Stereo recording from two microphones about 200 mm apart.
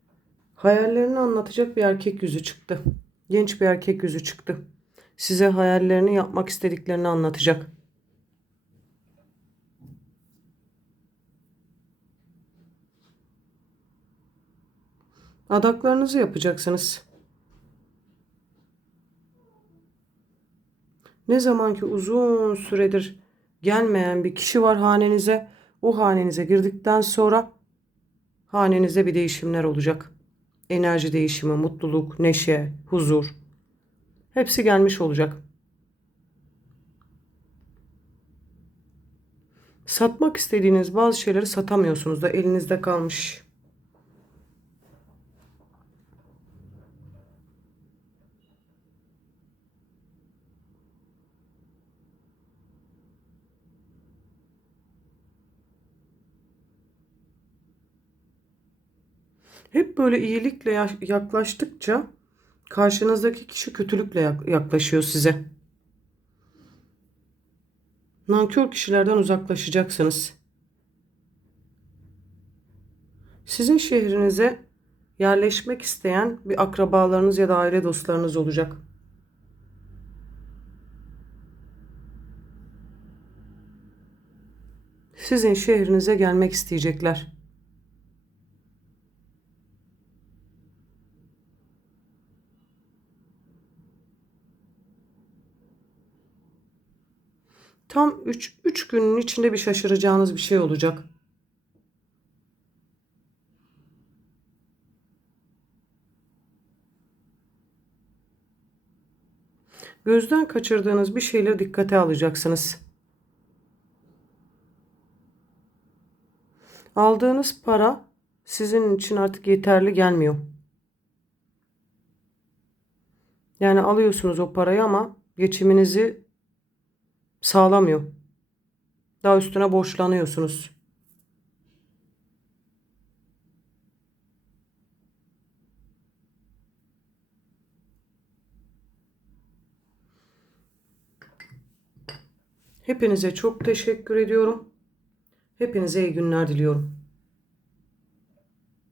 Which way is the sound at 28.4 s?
Centre (ahead or behind).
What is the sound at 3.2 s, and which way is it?
Speech, 15° right (ahead or behind).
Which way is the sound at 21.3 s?
20° right (ahead or behind).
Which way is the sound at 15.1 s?
20° right (ahead or behind).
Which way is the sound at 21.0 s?
25° right (ahead or behind).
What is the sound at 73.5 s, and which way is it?
A woman's voice, 30° right (ahead or behind).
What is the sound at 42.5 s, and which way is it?
Speech, 10° right (ahead or behind).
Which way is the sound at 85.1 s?
5° right (ahead or behind).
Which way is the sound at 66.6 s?
20° right (ahead or behind).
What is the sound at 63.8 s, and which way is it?
Speech, 20° right (ahead or behind).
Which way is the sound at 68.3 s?
35° right (ahead or behind).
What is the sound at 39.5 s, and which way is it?
Speech, 10° left (ahead or behind).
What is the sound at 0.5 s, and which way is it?
Speech, 10° right (ahead or behind).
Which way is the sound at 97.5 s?
5° right (ahead or behind).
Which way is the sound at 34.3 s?
10° left (ahead or behind).